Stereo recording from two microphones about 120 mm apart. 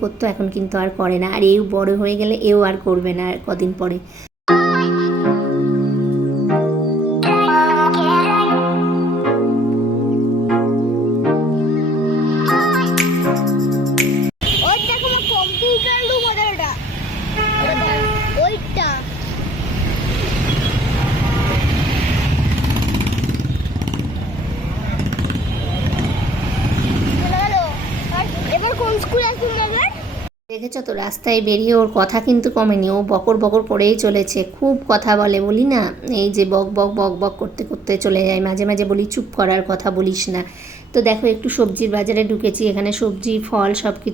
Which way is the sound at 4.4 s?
Centre (ahead or behind).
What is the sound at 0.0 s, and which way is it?
A woman's voice, 20° right (ahead or behind).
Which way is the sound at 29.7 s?
90° left.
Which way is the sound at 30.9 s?
30° right (ahead or behind).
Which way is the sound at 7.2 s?
Centre (ahead or behind).